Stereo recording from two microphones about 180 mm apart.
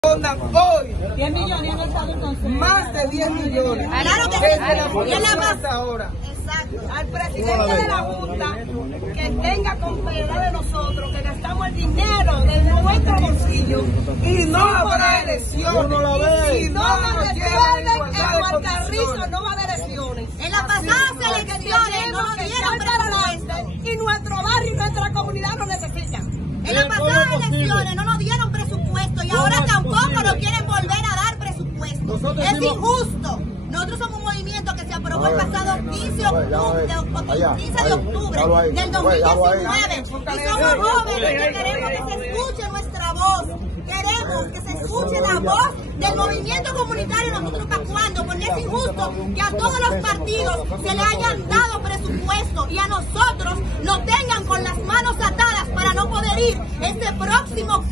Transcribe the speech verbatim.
Hoy, diez millones no están entonces. Más de diez millones. Claro que sí. Es la más ahora. Exacto. Al presidente de la Junta que tenga confianza de nosotros, que gastamos el dinero de nuestro bolsillo y no habrá elecciones. Y no nos resuelven que Juan Carrizo no va a haber elecciones. En las pasadas elecciones no dieron presupuesto y nuestro barrio y nuestra comunidad lo necesitan. En las pasadas elecciones no nos dieron presupuesto y ahora tampoco nos quieren volver a dar presupuesto. Es injusto. Nosotros somos un movimiento que se aprobó el pasado quince de octubre del dos mil diecinueve y somos jóvenes que queremos que se escuche nuestra voz. Queremos que se escuche la voz del movimiento comunitario nosotros para cuando, porque es injusto que a todos los partidos se le hayan dado presupuesto y a nosotros nos tengan con las manos atadas para no poder ir este próximo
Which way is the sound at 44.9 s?
15° right (ahead or behind).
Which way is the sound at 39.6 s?
Centre (ahead or behind).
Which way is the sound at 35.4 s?
Centre (ahead or behind).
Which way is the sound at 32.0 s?
20° right (ahead or behind).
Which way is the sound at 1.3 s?
65° left (ahead or behind).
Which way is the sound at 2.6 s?
10° left (ahead or behind).